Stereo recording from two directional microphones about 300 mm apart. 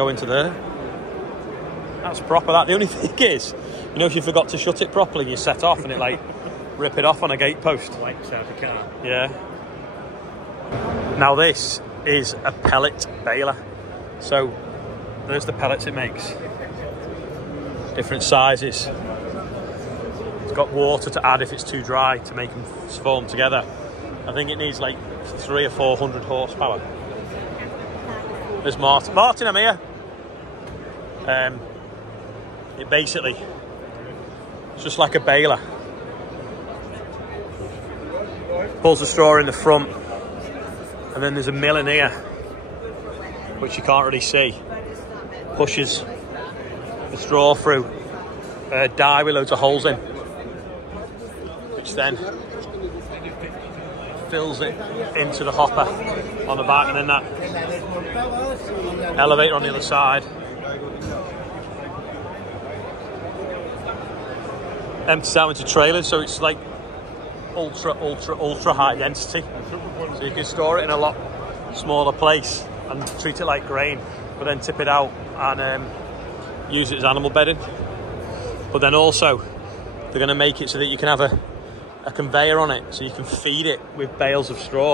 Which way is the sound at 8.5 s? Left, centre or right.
Right.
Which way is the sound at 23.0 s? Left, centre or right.
Right.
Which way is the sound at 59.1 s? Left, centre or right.
Centre.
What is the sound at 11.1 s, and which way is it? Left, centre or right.
Speech, centre.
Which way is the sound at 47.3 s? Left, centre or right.
Centre.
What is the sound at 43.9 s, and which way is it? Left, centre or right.
A man's voice, right.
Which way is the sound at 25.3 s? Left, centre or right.
Right.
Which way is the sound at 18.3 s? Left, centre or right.
Centre.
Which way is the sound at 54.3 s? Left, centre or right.
Centre.